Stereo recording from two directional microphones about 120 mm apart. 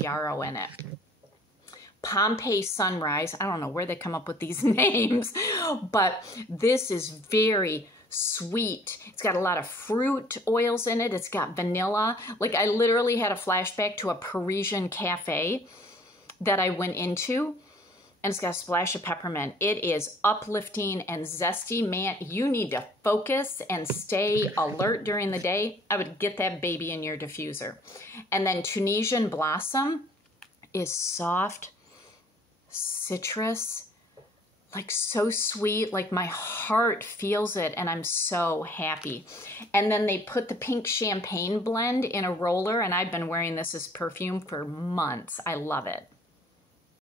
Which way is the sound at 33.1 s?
25° left (ahead or behind).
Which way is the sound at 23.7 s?
25° left (ahead or behind).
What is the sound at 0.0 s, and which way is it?
Speech, 25° left (ahead or behind).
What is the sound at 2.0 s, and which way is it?
Speech, 25° left (ahead or behind).